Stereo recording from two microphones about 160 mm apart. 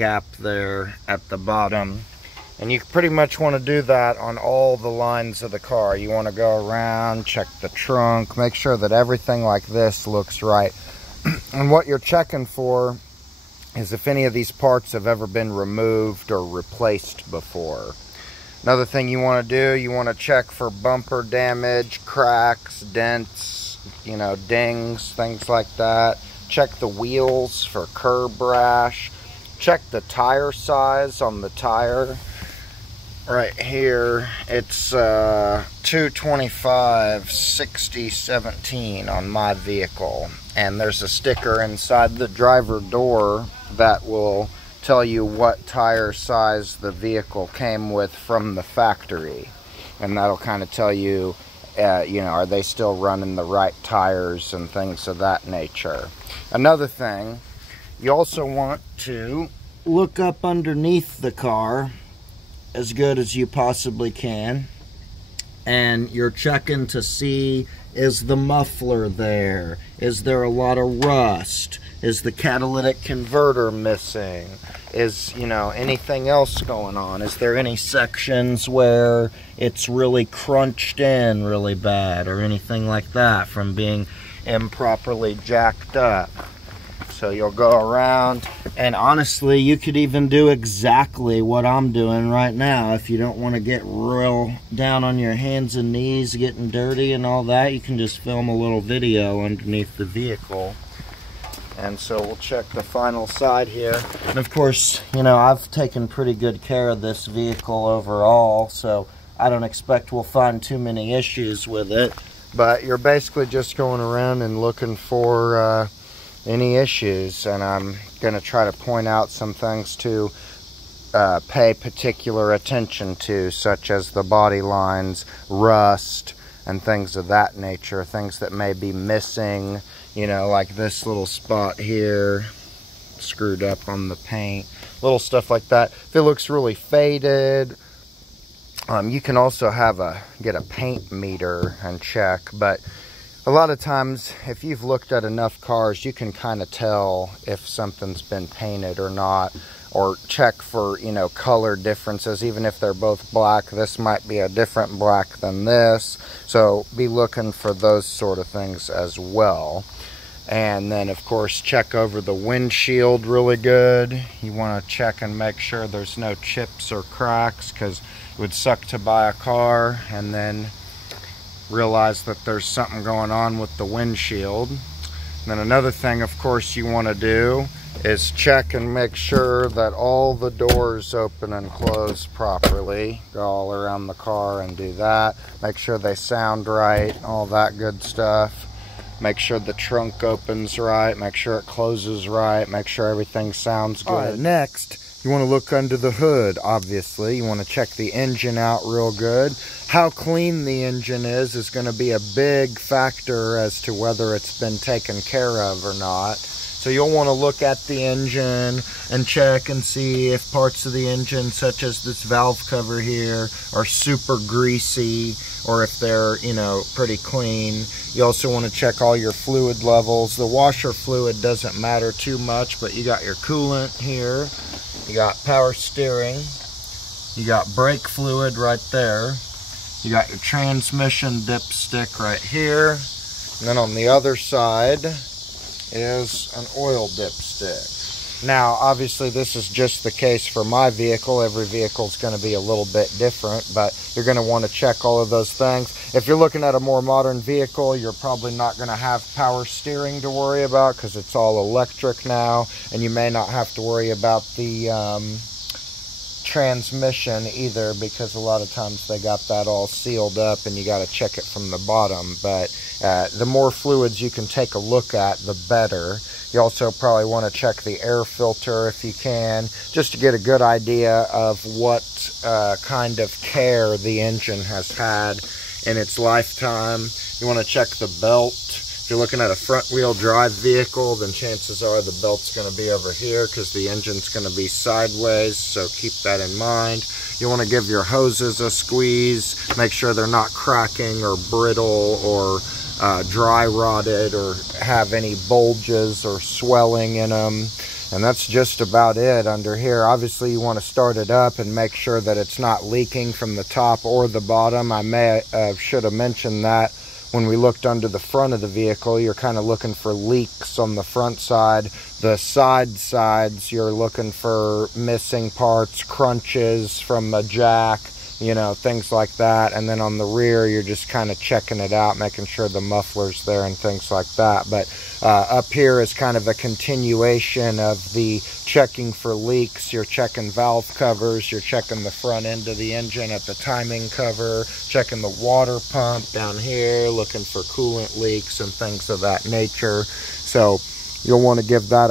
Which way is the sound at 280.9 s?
30° left (ahead or behind).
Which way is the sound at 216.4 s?
5° left (ahead or behind).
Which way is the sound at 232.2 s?
Centre (ahead or behind).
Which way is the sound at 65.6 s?
20° left (ahead or behind).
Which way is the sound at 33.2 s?
5° right (ahead or behind).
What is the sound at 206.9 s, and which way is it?
Cricket, 5° left (ahead or behind).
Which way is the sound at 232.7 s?
10° left (ahead or behind).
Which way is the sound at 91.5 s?
Centre (ahead or behind).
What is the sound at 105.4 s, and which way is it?
Speech, 30° left (ahead or behind).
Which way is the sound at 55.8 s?
10° left (ahead or behind).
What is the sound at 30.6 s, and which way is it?
Speech, 15° left (ahead or behind).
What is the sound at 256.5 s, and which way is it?
Speech, centre (ahead or behind).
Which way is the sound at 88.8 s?
5° left (ahead or behind).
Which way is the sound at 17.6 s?
10° left (ahead or behind).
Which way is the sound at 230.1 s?
10° right (ahead or behind).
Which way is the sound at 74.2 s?
5° left (ahead or behind).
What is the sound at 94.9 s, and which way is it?
Speech, 15° left (ahead or behind).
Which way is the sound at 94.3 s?
65° left (ahead or behind).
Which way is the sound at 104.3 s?
5° left (ahead or behind).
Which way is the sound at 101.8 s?
10° left (ahead or behind).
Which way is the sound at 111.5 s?
35° right (ahead or behind).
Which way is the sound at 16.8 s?
10° right (ahead or behind).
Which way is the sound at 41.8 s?
30° right (ahead or behind).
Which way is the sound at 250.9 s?
Centre (ahead or behind).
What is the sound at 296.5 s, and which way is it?
Speech, 5° right (ahead or behind).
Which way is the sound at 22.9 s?
Centre (ahead or behind).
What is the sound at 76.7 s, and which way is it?
Speech, 20° left (ahead or behind).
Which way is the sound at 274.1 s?
15° right (ahead or behind).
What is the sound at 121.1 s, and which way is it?
Speech, 10° right (ahead or behind).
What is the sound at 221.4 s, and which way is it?
Cricket, 10° left (ahead or behind).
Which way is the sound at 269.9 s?
5° right (ahead or behind).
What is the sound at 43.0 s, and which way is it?
Speech, centre (ahead or behind).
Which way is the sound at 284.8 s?
5° left (ahead or behind).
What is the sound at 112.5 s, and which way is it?
Speech, 15° right (ahead or behind).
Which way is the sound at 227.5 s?
10° left (ahead or behind).